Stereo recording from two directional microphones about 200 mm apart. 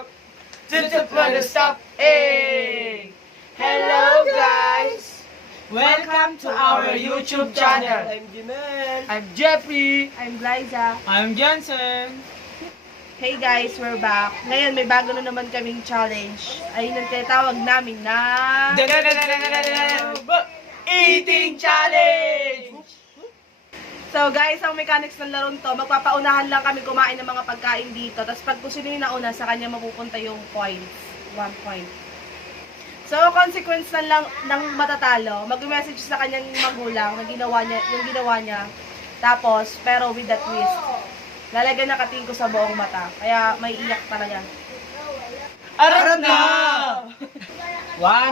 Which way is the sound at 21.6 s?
5° right (ahead or behind).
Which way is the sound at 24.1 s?
5° left (ahead or behind).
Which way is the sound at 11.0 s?
20° left (ahead or behind).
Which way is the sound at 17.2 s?
5° left (ahead or behind).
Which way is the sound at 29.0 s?
5° left (ahead or behind).